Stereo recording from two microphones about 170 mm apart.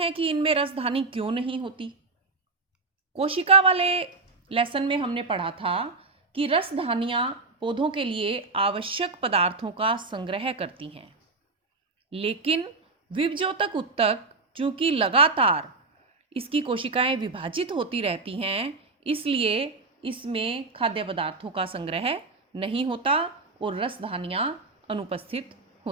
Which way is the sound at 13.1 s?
30° right (ahead or behind).